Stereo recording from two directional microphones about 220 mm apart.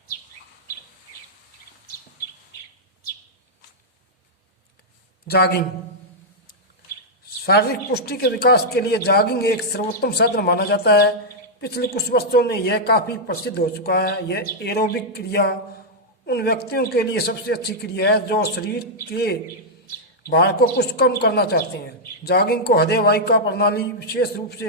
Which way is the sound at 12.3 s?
45° left (ahead or behind).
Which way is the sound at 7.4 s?
45° left (ahead or behind).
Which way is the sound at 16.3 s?
45° left (ahead or behind).